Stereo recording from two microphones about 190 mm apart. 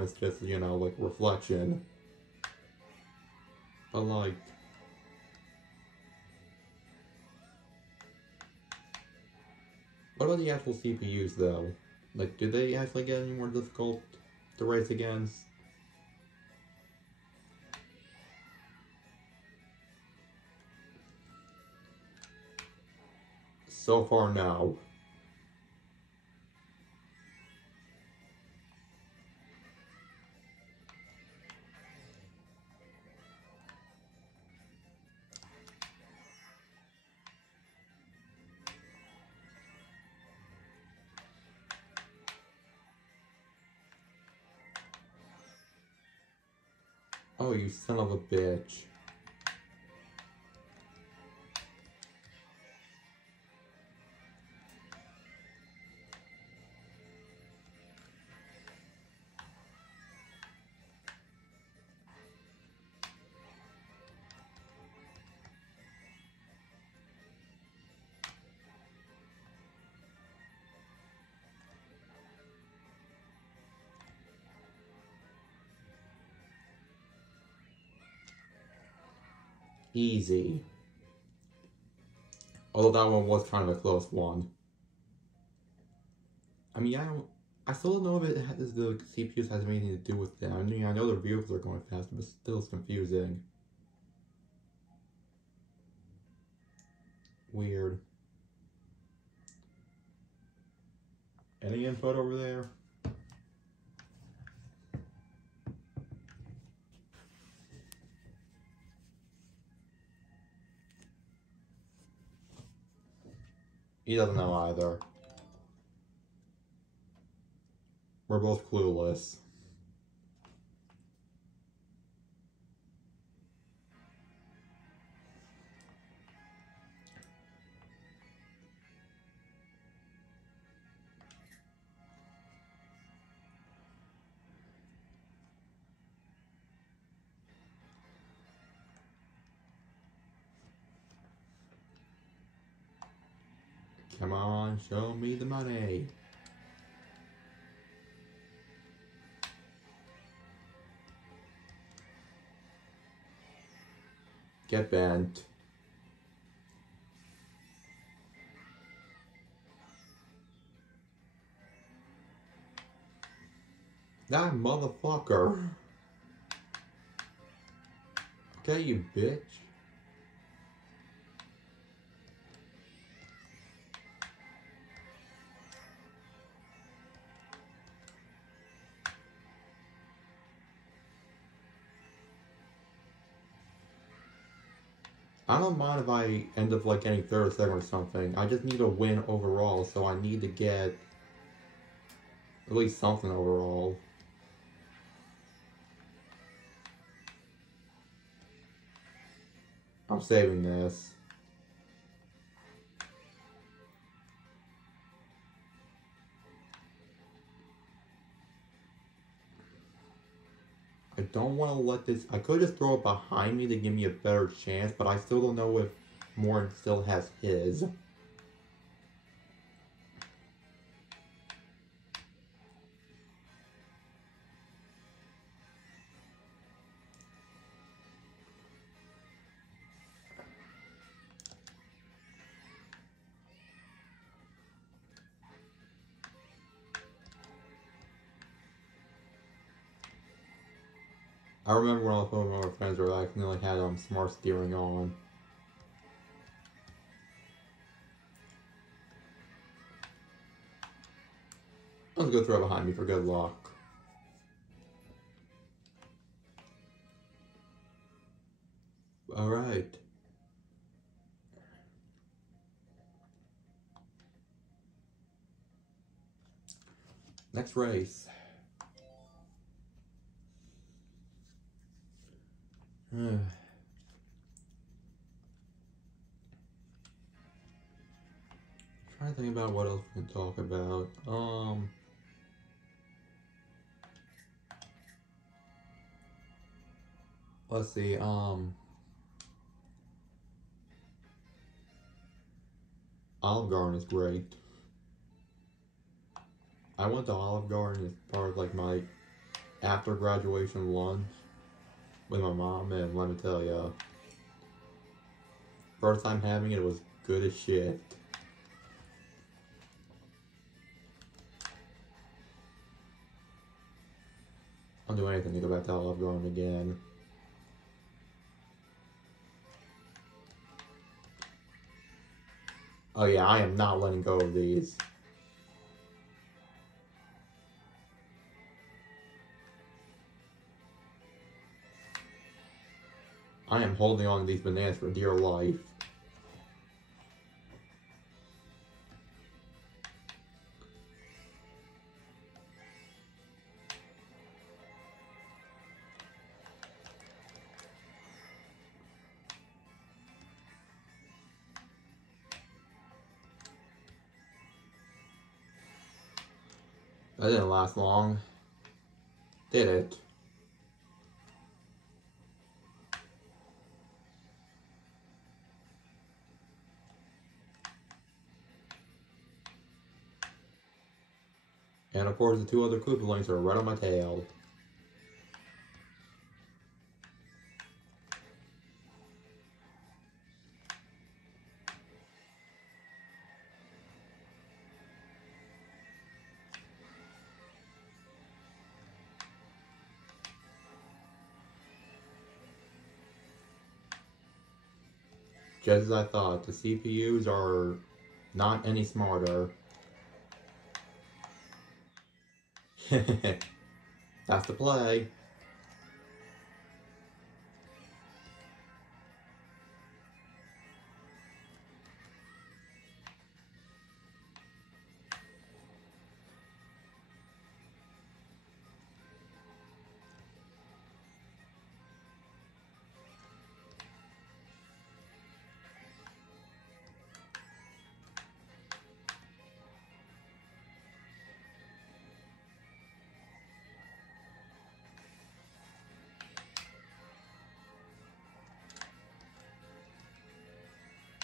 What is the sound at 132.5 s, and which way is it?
Music, 5° right (ahead or behind).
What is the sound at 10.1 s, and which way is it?
Speech, 25° right (ahead or behind).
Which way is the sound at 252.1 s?
25° right (ahead or behind).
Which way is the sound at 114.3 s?
25° right (ahead or behind).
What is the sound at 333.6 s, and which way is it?
Speech, 25° right (ahead or behind).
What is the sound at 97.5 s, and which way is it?
Speech, 25° right (ahead or behind).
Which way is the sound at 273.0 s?
35° right (ahead or behind).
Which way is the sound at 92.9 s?
25° right (ahead or behind).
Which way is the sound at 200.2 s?
25° right (ahead or behind).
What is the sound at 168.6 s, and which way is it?
Speech, 25° right (ahead or behind).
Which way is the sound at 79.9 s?
25° right (ahead or behind).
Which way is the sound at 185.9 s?
25° right (ahead or behind).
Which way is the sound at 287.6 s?
25° right (ahead or behind).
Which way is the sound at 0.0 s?
25° right (ahead or behind).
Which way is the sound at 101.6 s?
25° right (ahead or behind).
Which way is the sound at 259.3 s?
25° right (ahead or behind).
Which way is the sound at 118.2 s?
25° right (ahead or behind).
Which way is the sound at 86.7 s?
25° right (ahead or behind).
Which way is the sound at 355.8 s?
5° right (ahead or behind).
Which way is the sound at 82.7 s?
25° right (ahead or behind).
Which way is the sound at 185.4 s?
25° right (ahead or behind).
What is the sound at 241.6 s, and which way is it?
Speech, 25° right (ahead or behind).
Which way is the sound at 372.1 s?
25° right (ahead or behind).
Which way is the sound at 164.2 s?
25° right (ahead or behind).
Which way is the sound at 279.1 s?
25° right (ahead or behind).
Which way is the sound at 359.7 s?
25° right (ahead or behind).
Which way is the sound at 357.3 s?
25° right (ahead or behind).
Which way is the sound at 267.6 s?
25° right (ahead or behind).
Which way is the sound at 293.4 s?
25° right (ahead or behind).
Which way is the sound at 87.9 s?
25° right (ahead or behind).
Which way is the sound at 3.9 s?
25° right (ahead or behind).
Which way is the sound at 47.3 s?
25° right (ahead or behind).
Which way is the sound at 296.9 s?
25° right (ahead or behind).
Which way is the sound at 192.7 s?
25° right (ahead or behind).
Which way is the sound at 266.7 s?
25° right (ahead or behind).